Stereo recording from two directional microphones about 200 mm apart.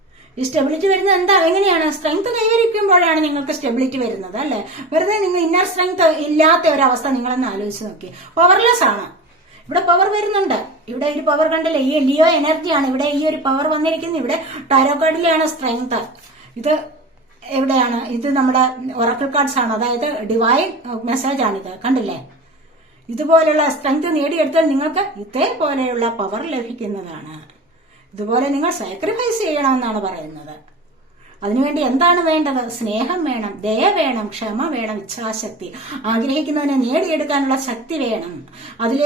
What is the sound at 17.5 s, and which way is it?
A woman's voice, 30° right (ahead or behind).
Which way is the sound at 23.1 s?
30° right (ahead or behind).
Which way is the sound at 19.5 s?
30° right (ahead or behind).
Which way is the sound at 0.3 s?
30° right (ahead or behind).